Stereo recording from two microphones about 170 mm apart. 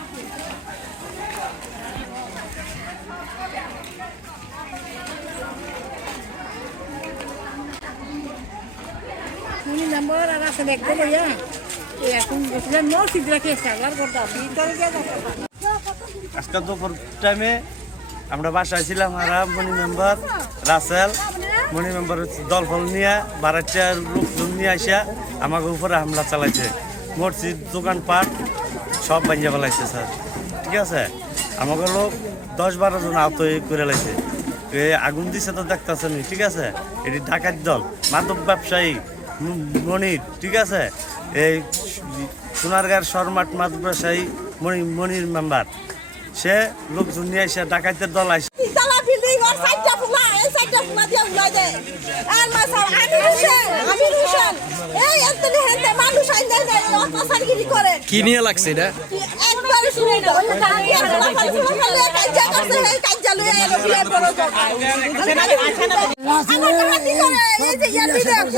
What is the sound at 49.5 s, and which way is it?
Speech, 30° left (ahead or behind).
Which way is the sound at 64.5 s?
50° left (ahead or behind).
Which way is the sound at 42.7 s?
5° right (ahead or behind).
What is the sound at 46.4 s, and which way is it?
Speech, centre (ahead or behind).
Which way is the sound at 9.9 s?
50° right (ahead or behind).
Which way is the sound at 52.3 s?
20° left (ahead or behind).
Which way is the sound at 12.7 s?
50° right (ahead or behind).